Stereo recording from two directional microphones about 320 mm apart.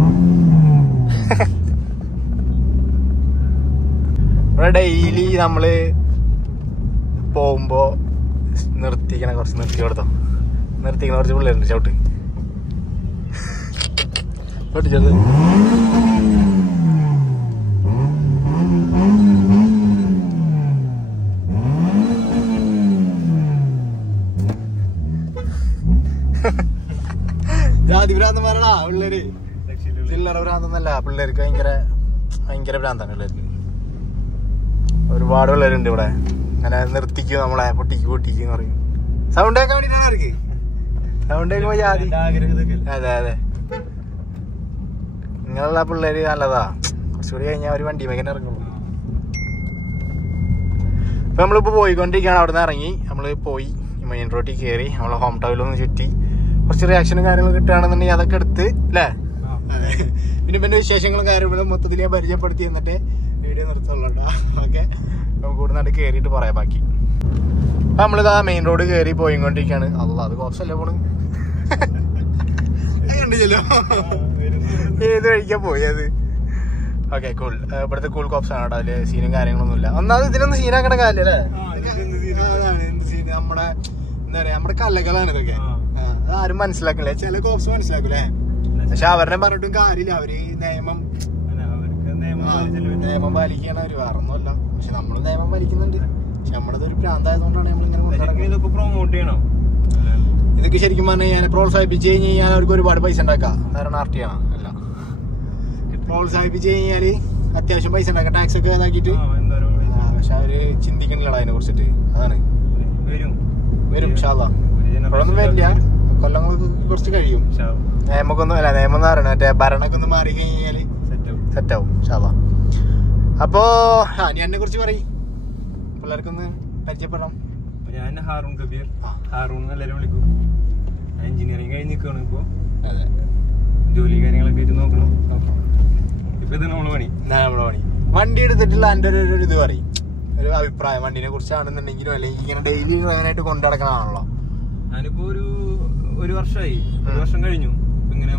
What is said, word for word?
ഇവിടെ ഡെയിലി നമ്മള് പോകുമ്പോ നിർത്തിക്കണ കുറച്ച് നിർത്തി കൊടുത്തോ നിർത്തിക്കണ കുറച്ച് പിള്ളേരുണ്ട് ചവിട്ട് പഠിച്ചത് ജാതി ഭ്രാന്തം പറയടാ പിള്ളേര് ചില്ലറ ഭ്രാന്തൊന്നല്ല പിള്ളേർക്ക് ഭയങ്കര ഭയങ്കര ഭ്രാന്താണ് പിള്ളേർക്ക് ഒരുപാട് പിള്ളേരുണ്ട് ഇവിടെ അങ്ങനെ നിർത്തിക്കും നമ്മളെ പൊട്ടിക്ക് പൊട്ടിക്ക് പറയും സൗണ്ട് കേൾക്കാൻ വേണ്ടിട്ടാണ് അവർക്ക് സൗണ്ട് കേൾക്കുമ്പോ ജാതി അതെ അതെ ഇങ്ങനെയുള്ള പിള്ളേര് നല്ലതാ കുറച്ചുകൂടി കഴിഞ്ഞാൽ ഒരു വണ്ടി മേഖല ഇറങ്ങുള്ളൂ അപ്പൊ നമ്മളിപ്പോ പോയിക്കൊണ്ടിരിക്കുകയാണ് അവിടെ നിന്ന് ഇറങ്ങി നമ്മള് പോയി മെയിൻ റോഡിൽ കയറി നമ്മളെ ഹോം ടൗണിലൊന്ന് ചുറ്റി കുറച്ച് റിയാക്ഷനും കാര്യങ്ങളും കിട്ടുകയാണെന്നുണ്ടെങ്കിൽ അതൊക്കെ എടുത്ത് അല്ലേ പിന്നെ പിന്നെ വിശേഷങ്ങളും കാര്യങ്ങളും മൊത്തത്തിൽ ഞാൻ പരിചയപ്പെടുത്തി എന്നിട്ട് വീഡിയോ നിർത്തുള്ളൂ കേട്ടോ ഓക്കെ നമുക്ക് ഇവിടെ നിന്ന് കയറിയിട്ട് പറയാം ബാക്കി അപ്പൊ നമ്മളിതാ മെയിൻ റോഡ് കയറി പോയിക്കൊണ്ടിരിക്കുകയാണ് അല്ല അത് കുറച്ചല്ലേ പോണ് കണ്ടില്ലല്ലോ ഏത് വഴിക്കാ പോയത് ഓക്കെ കൂൾ ഇവിടുത്തെ കൂൾ കോപ്സ് ആണ് കേട്ടോ അതില് സീനും കാര്യങ്ങളൊന്നും ഇല്ല ഒന്നാമത് ഇതിനൊന്നും സീനാക്കണ കാര്യല്ലേ നമ്മുടെ എന്താ പറയാ നമ്മുടെ കലകളാണ് ഇതൊക്കെ ആരും മനസ്സിലാക്കില്ല ചില കോപ്സ് മനസ്സിലാക്കൂലേ പക്ഷെ അവരുടെ പറഞ്ഞിട്ടും കാര്യമില്ല അവര് നിയമം നിയമം പാലിക്കാണ് അവര് വേറൊന്നുമല്ല പക്ഷെ നമ്മള് നിയമം പാലിക്കുന്നുണ്ട് പക്ഷെ നമ്മളത് ഒരു പ്രാന്തായതുകൊണ്ടാണ് നമ്മളിങ്ങനെ പ്രൊമോട്ട് ചെയ്യണം ഇതൊക്കെ ശരിക്കും പറഞ്ഞു കഴിഞ്ഞാൽ പ്രോത്സാഹിപ്പിച്ച് കഴിഞ്ഞ് കഴിഞ്ഞാൽ അവർക്ക് ഒരുപാട് പൈസ ഉണ്ടാക്കാം കാരണം ആർ ടി ആണ് അല്ല പ്രോത്സാഹിപ്പിച്ച് കഴിഞ്ഞാല് അത്യാവശ്യം പൈസ ഉണ്ടാക്കാം ടാക്സ് ഒക്കെ ഇതാക്കിയിട്ട് പക്ഷെ അവര് ചിന്തിക്കണില്ലടാ അതിനെ കുറിച്ചിട്ട് അതാണ് വരും വരും ഷാദാ അപ്പോഴൊന്നും വരില്ല കൊല്ലങ്ങൾക്ക് കുറച്ച് കഴിയും നിയമൊക്കെ ഒന്നും അല്ല നിയമം എന്ന് പറയണ മറ്റേ ഭരണമൊക്കെ ഒന്ന് മാറി കഴിഞ്ഞാല് സെറ്റ് ആവും ഷാദാ അപ്പോ ആ ഞാൻ എന്നെ കുറിച്ച് പറയും പിള്ളേർക്കൊന്ന് പരിചയപ്പെടാം ഞാൻ ഹാറൂൺ കബീർ ഹാറൂൺ എല്ലാവരും വിളിക്കും എഞ്ചിനീയറിംഗ് കഴിഞ്ഞ് നിൽക്കുകയാണ് ഇപ്പോ അതെ ജോലി കാര്യങ്ങളൊക്കെ ആയിട്ട് നോക്കണം ഇപ്പൊ ഇത് നമ്മള് പണി നമ്മളെ പണി വണ്ടി എടുത്തിട്ടുള്ള എൻ്റെ ഒരു ഇത് പറയും ഒരു അഭിപ്രായം വണ്ടിനെ കുറിച്ചാണെന്നുണ്ടെങ്കിലും അല്ലെങ്കിൽ ഇങ്ങനെ ഡെയിലി അതിനായിട്ട് കൊണ്ടു നടക്കണതാണല്ലോ ഞാനിപ്പോ ഒരു ഒരു വർഷമായി ഒരു വർഷം കഴിഞ്ഞു ഇങ്ങനെ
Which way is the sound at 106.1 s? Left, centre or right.
Right.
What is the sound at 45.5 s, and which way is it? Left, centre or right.
Speech, centre.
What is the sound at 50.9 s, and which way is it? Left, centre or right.
A man's voice, centre.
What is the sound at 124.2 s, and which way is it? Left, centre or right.
Speech, right.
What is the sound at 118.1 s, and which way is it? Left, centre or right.
Speech, centre.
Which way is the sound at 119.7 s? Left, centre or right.
Right.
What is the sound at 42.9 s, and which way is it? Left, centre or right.
Speech, centre.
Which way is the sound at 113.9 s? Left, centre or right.
Centre.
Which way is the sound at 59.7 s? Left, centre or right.
Right.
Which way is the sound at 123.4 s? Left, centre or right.
Centre.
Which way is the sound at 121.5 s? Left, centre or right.
Centre.